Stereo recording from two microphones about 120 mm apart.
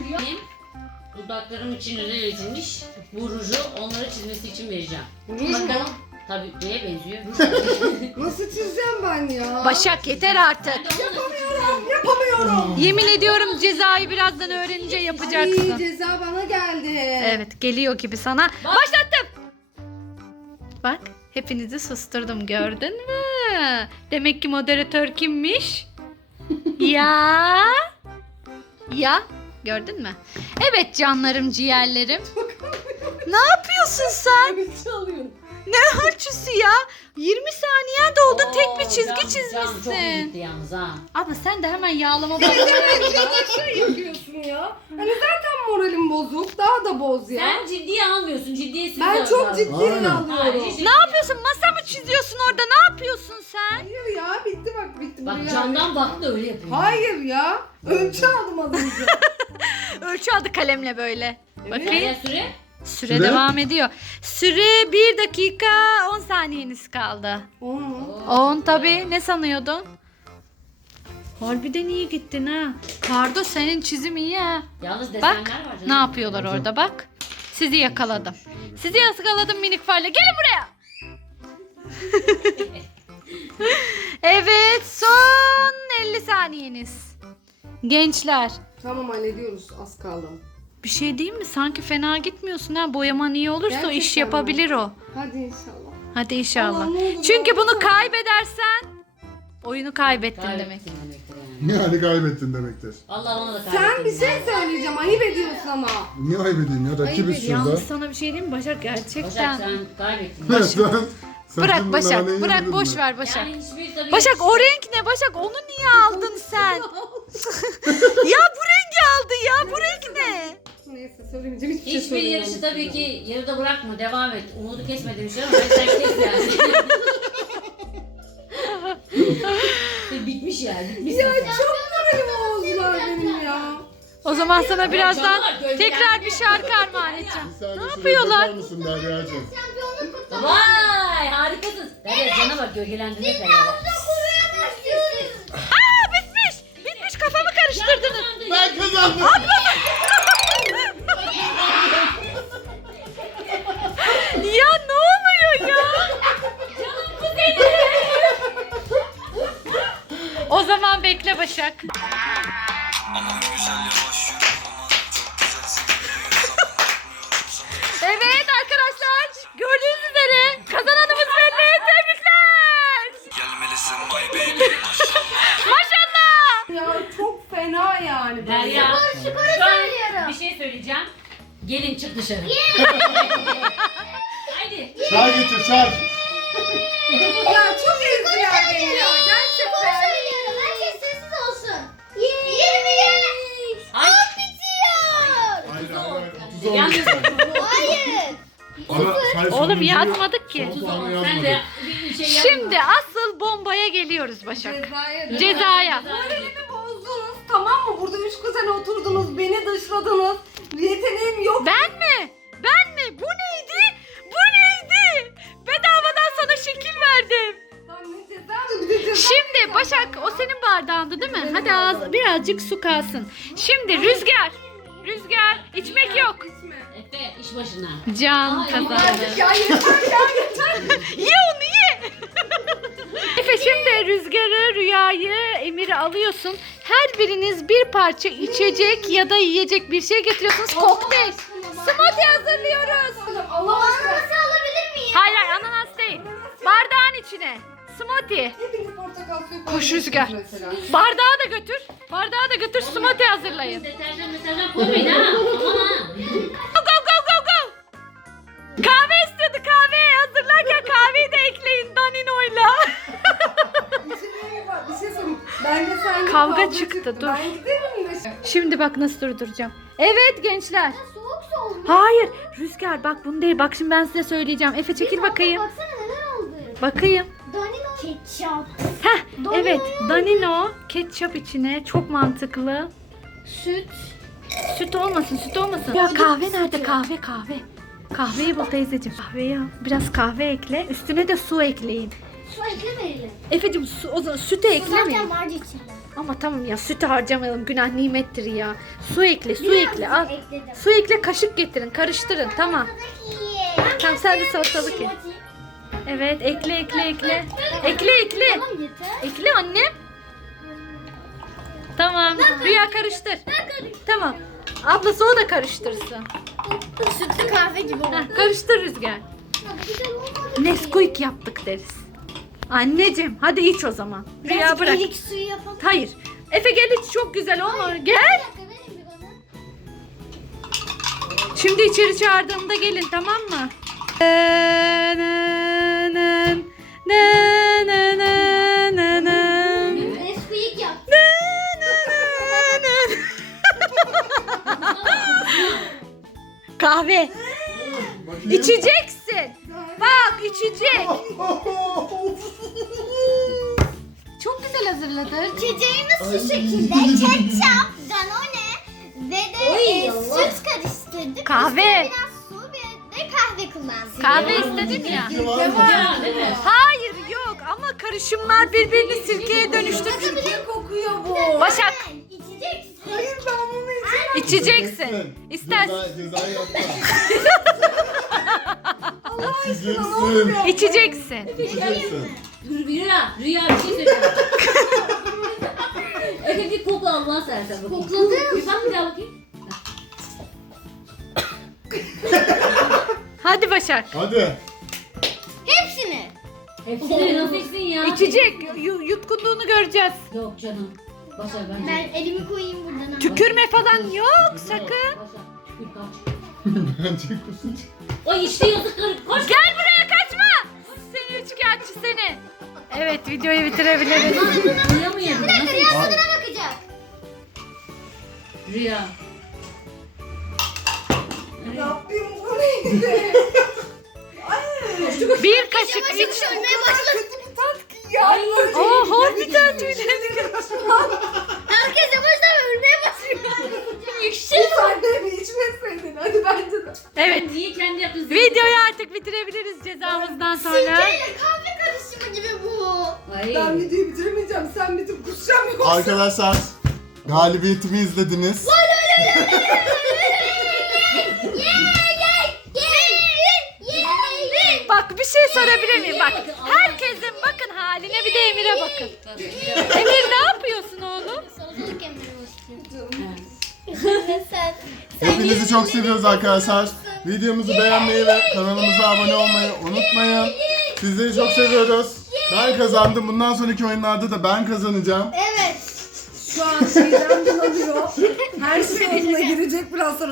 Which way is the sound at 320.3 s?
25° right (ahead or behind).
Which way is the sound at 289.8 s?
40° right (ahead or behind).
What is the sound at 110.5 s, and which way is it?
Speech, 10° right (ahead or behind).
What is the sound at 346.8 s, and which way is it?
Speech, 45° right (ahead or behind).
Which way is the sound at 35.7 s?
20° right (ahead or behind).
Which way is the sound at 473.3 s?
35° right (ahead or behind).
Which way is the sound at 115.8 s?
35° right (ahead or behind).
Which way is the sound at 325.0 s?
45° right (ahead or behind).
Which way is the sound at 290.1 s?
20° right (ahead or behind).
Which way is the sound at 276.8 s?
25° right (ahead or behind).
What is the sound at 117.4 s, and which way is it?
Laughter, 35° right (ahead or behind).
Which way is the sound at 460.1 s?
Centre (ahead or behind).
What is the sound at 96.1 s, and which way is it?
Speech, 15° right (ahead or behind).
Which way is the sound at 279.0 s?
Centre (ahead or behind).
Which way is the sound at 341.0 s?
20° right (ahead or behind).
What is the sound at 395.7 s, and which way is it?
Music, 65° right (ahead or behind).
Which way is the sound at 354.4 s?
40° left (ahead or behind).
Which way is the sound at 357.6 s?
65° right (ahead or behind).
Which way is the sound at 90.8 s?
20° right (ahead or behind).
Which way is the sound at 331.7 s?
10° right (ahead or behind).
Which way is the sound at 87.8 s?
40° right (ahead or behind).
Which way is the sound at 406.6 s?
5° right (ahead or behind).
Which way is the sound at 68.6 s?
25° right (ahead or behind).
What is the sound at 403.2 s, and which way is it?
A woman's voice, 60° left (ahead or behind).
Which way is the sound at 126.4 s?
35° left (ahead or behind).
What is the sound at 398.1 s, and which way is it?
A woman's voice, 50° left (ahead or behind).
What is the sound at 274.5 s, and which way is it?
A woman's voice, 35° right (ahead or behind).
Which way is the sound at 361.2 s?
20° right (ahead or behind).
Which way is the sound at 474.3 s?
5° right (ahead or behind).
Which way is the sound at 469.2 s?
30° right (ahead or behind).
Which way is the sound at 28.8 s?
20° right (ahead or behind).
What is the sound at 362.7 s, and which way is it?
Music, 20° right (ahead or behind).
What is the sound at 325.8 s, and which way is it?
Speech, 20° right (ahead or behind).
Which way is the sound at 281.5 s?
20° right (ahead or behind).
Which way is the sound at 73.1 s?
5° right (ahead or behind).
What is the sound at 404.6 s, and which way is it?
Speech, 65° left (ahead or behind).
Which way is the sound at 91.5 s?
15° right (ahead or behind).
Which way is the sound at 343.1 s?
30° right (ahead or behind).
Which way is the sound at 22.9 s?
Centre (ahead or behind).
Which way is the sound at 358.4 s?
60° right (ahead or behind).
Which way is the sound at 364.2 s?
5° left (ahead or behind).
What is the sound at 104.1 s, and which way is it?
A woman's voice, 30° right (ahead or behind).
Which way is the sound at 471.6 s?
30° right (ahead or behind).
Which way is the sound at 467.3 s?
55° right (ahead or behind).